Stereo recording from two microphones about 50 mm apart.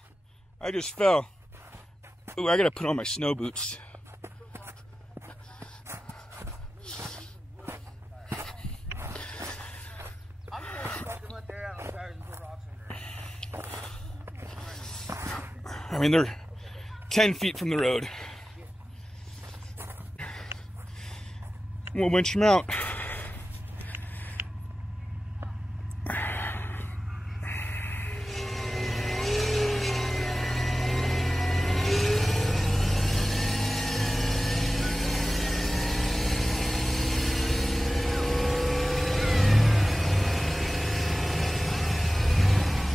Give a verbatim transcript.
I just fell. Ooh, I gotta put on my snow boots. I mean, they're ten feet from the road. We'll winch them out.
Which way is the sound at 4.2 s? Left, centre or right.
Right.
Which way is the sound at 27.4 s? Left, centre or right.
Left.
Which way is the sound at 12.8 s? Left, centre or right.
Left.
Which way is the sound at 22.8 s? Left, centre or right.
Left.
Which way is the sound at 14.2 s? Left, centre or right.
Right.